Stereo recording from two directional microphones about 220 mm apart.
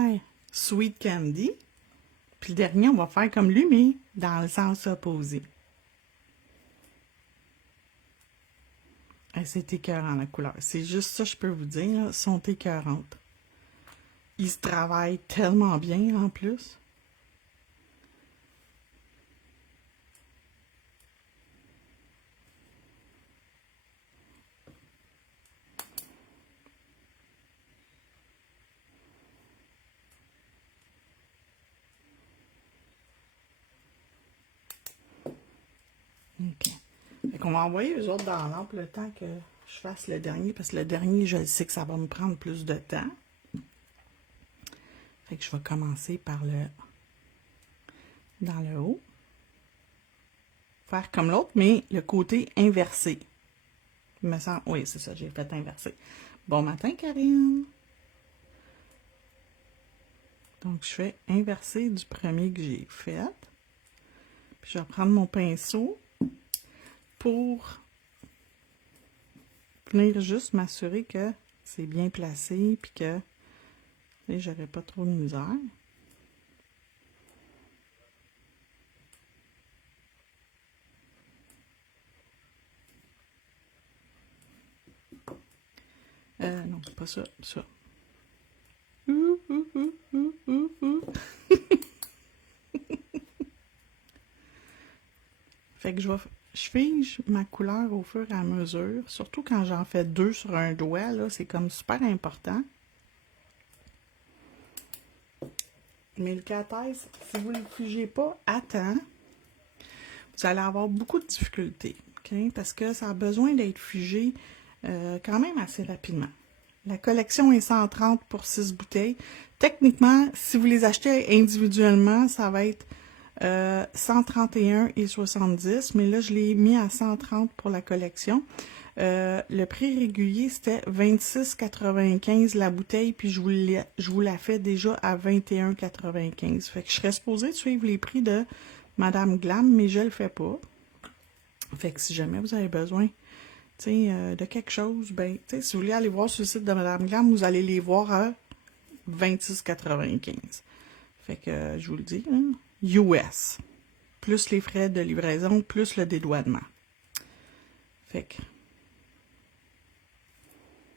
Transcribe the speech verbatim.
Sweet Candy. Puis le dernier, on va faire comme lui, mais dans le sens opposé. C'est écœurant la couleur. C'est juste ça, je peux vous dire. Là, sont écœurantes. Ils se travaillent tellement bien en plus. OK. Fait qu'on va envoyer eux autres dans l'ample le temps que je fasse le dernier, parce que le dernier, je sais que ça va me prendre plus de temps. Fait que je vais commencer par le dans le haut. Faire comme l'autre, mais le côté inversé. Il me semble, oui, c'est ça, j'ai fait inversé. Bon matin, Karine! Donc, je fais inversé du premier que j'ai fait. Puis, je vais prendre mon pinceau pour venir juste m'assurer que c'est bien placé, puis que j'aurai pas trop de misère. Euh, non, c'est pas ça, ça. Ouh, ouh, ouh, ouh, ouh, ouh. Fait que je vais, je fige ma couleur au fur et à mesure, surtout quand j'en fais deux sur un doigt, là, c'est comme super important. Mais le cathèse, si vous ne le figez pas à temps, vous allez avoir beaucoup de difficultés, okay? Parce que ça a besoin d'être figé euh, quand même assez rapidement. La collection est cent trente pour six bouteilles. Techniquement, si vous les achetez individuellement, ça va être euh, cent trente et un et soixante-dix, mais là, je l'ai mis à cent trente pour la collection. Euh, le prix régulier, c'était vingt-six quatre-vingt-quinze la bouteille, puis je vous, je vous la fais déjà à vingt et un quatre-vingt-quinze. Fait que je serais supposée suivre les prix de Madame Glam, mais je le fais pas. Fait que si jamais vous avez besoin euh, de quelque chose, ben, si vous voulez aller voir sur le site de Madame Glam, vous allez les voir à vingt-six quatre-vingt-quinze. Fait que euh, je vous le dis, hein, U S. Plus les frais de livraison, plus le dédouanement. Fait que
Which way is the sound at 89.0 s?
45° right (ahead or behind).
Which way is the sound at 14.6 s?
45° right (ahead or behind).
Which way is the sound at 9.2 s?
45° right (ahead or behind).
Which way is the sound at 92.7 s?
40° right (ahead or behind).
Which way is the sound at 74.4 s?
45° right (ahead or behind).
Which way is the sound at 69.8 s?
45° right (ahead or behind).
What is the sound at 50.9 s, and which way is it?
Speech, 45° right (ahead or behind).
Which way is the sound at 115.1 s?
45° right (ahead or behind).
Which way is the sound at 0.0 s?
45° right (ahead or behind).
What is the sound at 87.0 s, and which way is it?
Speech, 45° right (ahead or behind).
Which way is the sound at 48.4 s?
45° right (ahead or behind).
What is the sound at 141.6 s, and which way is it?
Speech, 45° right (ahead or behind).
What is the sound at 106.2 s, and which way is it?
Speech, 45° right (ahead or behind).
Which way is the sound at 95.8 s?
45° right (ahead or behind).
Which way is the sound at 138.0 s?
45° right (ahead or behind).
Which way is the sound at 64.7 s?
45° right (ahead or behind).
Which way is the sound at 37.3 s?
45° right (ahead or behind).